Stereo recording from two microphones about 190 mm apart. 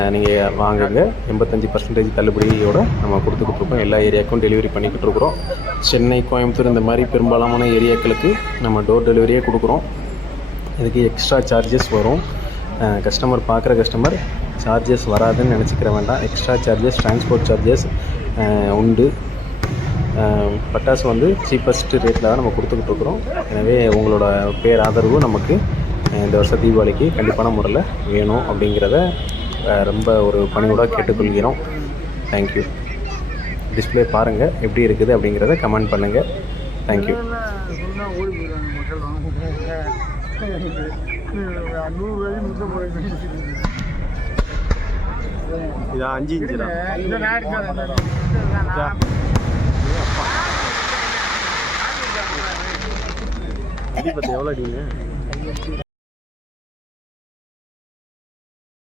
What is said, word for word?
நீங்கள் வாங்குங்க. எண்பத்தஞ்சு பர்சன்டேஜ் தள்ளுபடியோடு நம்ம கொடுத்துக்கிட்ருக்கோம். எல்லா ஏரியாவுக்கும் டெலிவரி பண்ணிக்கிட்டு இருக்கிறோம். சென்னை, கோயம்புத்தூர் இந்த மாதிரி பெரும்பாலான ஏரியாக்களுக்கு நம்ம டோர் டெலிவரியே கொடுக்குறோம். இதுக்கு எக்ஸ்ட்ரா சார்ஜஸ் வரும். கஸ்டமர் பார்க்குற கஸ்டமர் சார்ஜஸ் வராதுன்னு நினச்சிக்கிற வேண்டாம். எக்ஸ்ட்ரா சார்ஜஸ், டிரான்ஸ்போர்ட் சார்ஜஸ் உண்டு. பட்டாசு வந்து சீப்பஸ்ட் ரேட்டில் தான் நம்ம கொடுத்துக்கிட்டு இருக்கிறோம். எனவே உங்களோட பேர் ஆதரவு நமக்கு இந்த வருஷம் தீபாவளிக்கு கண்டிப்பான முறையில் வேணும் அப்படிங்கிறத ரொம்ப ஒரு பணியோட கேட்டுக்கொள்கிறோம். தேங்க்யூ. டிஸ்பிளே பாருங்கள் எப்படி இருக்குது அப்படிங்கிறத கமெண்ட் பண்ணுங்கள். தேங்க்யூ. இது அஞ்சு இன்ச்சு தான். எவ்வளோ அடிங்க?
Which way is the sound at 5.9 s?
25° left (ahead or behind).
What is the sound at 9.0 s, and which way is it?
Speech, 25° left (ahead or behind).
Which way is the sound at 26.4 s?
15° left (ahead or behind).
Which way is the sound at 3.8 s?
20° left (ahead or behind).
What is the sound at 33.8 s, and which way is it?
Speech, 15° left (ahead or behind).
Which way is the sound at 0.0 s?
20° left (ahead or behind).